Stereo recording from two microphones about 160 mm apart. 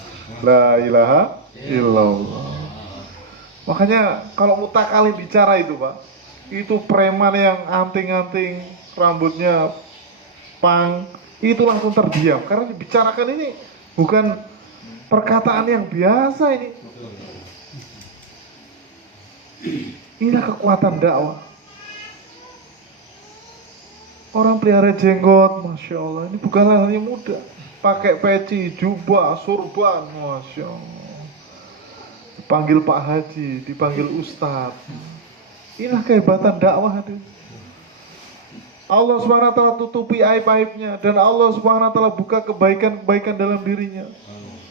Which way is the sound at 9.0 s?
90° right.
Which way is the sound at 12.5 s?
80° right.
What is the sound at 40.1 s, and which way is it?
A man's voice, 75° right (ahead or behind).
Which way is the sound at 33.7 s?
65° right (ahead or behind).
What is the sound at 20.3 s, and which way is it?
A woman's voice, 80° right.